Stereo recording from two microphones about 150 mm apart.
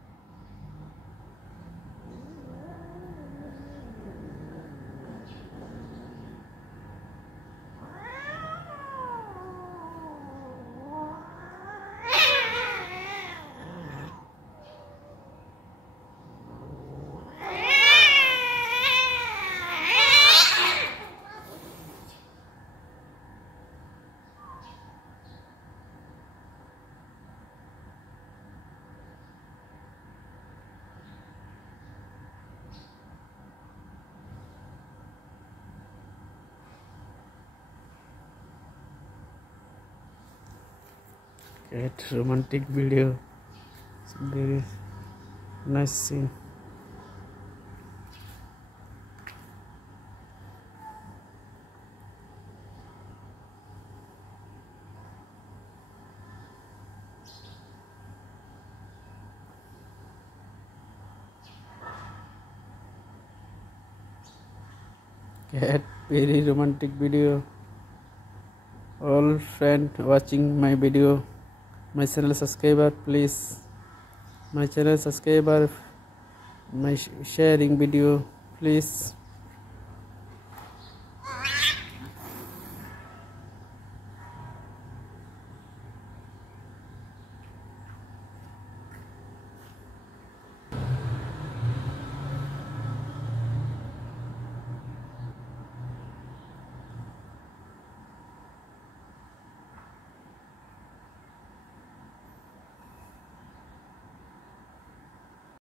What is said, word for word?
Cat romantic video. It's very nice scene. Cat very romantic video. All friend watching my video, my channel subscriber, please my channel subscriber, my sh sharing video, please.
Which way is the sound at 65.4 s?
15° left (ahead or behind).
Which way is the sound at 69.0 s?
15° left (ahead or behind).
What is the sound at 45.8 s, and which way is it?
Speech, 35° left (ahead or behind).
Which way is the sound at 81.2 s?
5° right (ahead or behind).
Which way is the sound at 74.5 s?
15° left (ahead or behind).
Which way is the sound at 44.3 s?
15° left (ahead or behind).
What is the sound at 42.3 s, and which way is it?
Speech, 10° left (ahead or behind).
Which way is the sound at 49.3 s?
70° right (ahead or behind).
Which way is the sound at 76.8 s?
15° left (ahead or behind).